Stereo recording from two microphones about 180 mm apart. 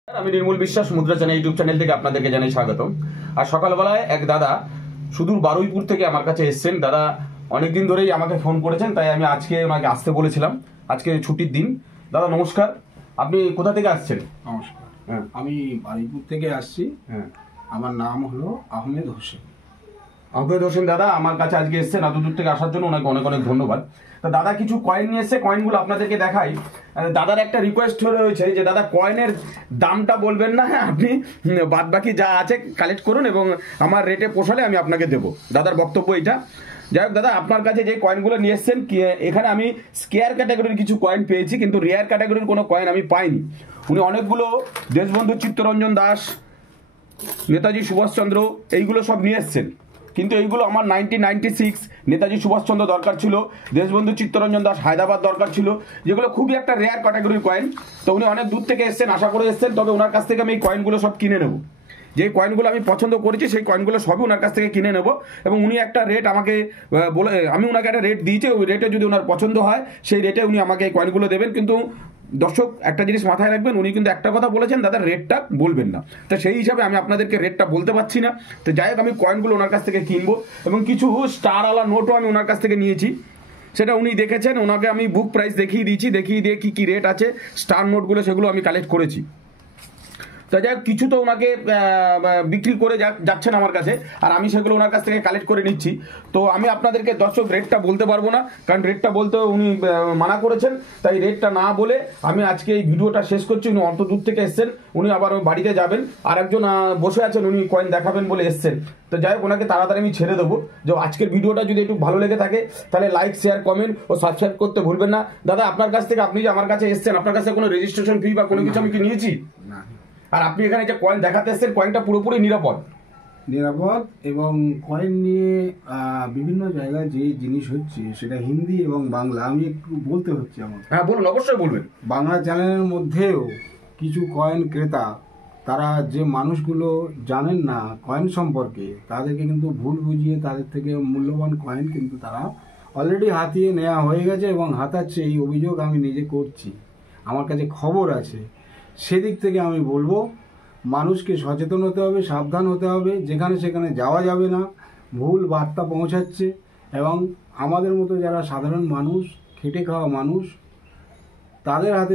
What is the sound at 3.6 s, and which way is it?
Speech, 35° right (ahead or behind).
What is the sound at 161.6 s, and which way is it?
A man's voice, 10° right (ahead or behind).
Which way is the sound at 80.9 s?
40° right (ahead or behind).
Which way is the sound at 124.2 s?
40° left (ahead or behind).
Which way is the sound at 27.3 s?
55° right (ahead or behind).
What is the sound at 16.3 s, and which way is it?
Speech, 5° right (ahead or behind).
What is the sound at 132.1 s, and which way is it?
Speech, centre (ahead or behind).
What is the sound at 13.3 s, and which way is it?
Speech, 25° right (ahead or behind).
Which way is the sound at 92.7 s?
75° right (ahead or behind).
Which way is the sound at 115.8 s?
25° right (ahead or behind).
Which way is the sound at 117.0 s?
65° right (ahead or behind).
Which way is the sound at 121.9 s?
30° right (ahead or behind).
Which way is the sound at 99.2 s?
25° right (ahead or behind).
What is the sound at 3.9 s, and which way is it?
Speech, 25° right (ahead or behind).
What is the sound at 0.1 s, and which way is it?
Speech, 35° right (ahead or behind).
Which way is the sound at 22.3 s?
30° right (ahead or behind).